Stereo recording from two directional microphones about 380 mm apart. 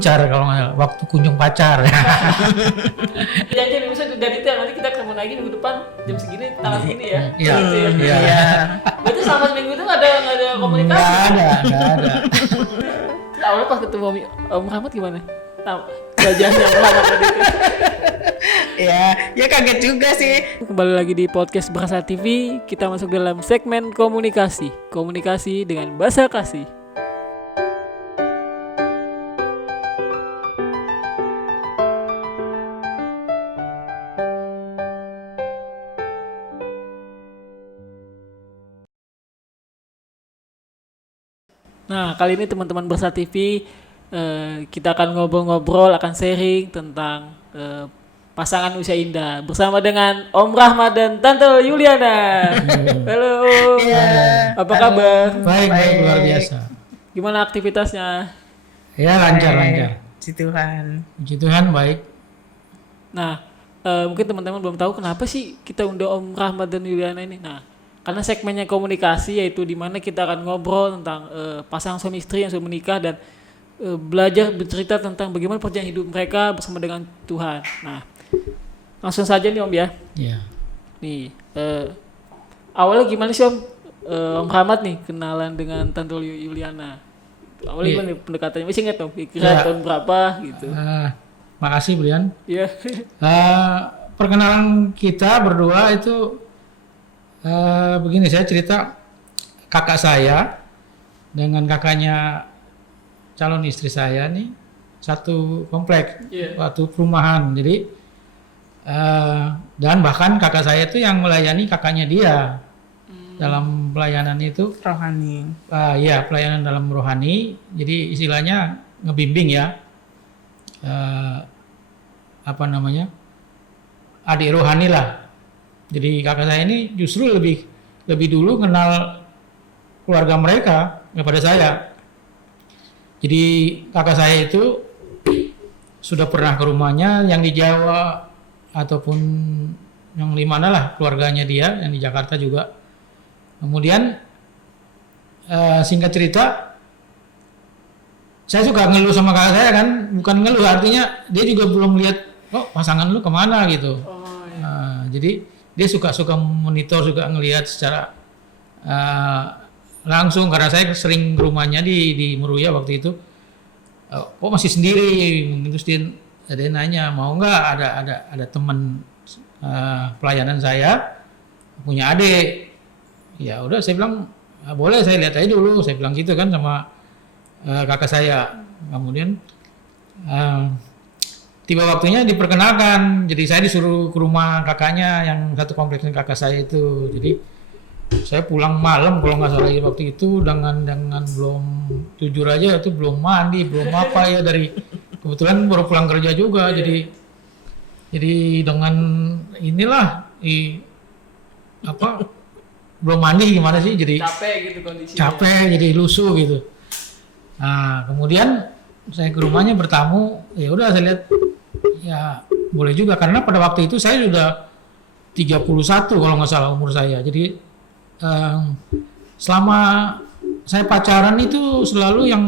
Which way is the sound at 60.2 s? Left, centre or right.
Left.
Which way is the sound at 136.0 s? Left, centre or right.
Right.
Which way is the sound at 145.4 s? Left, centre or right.
Right.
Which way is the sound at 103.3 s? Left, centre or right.
Right.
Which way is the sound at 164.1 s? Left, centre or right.
Right.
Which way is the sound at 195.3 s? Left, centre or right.
Right.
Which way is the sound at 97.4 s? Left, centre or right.
Right.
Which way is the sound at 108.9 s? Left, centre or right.
Right.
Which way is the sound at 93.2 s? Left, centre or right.
Right.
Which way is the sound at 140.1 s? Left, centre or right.
Right.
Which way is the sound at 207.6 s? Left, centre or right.
Right.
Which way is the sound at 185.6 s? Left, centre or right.
Right.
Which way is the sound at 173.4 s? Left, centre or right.
Right.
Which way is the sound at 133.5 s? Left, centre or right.
Right.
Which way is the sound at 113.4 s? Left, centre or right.
Right.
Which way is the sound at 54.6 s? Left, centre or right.
Centre.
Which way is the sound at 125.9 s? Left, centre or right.
Right.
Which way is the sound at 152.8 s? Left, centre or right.
Right.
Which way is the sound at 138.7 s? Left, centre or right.
Right.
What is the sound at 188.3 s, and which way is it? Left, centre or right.
Speech, right.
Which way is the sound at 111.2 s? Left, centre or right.
Right.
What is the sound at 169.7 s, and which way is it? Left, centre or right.
Speech, right.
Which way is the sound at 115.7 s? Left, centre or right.
Right.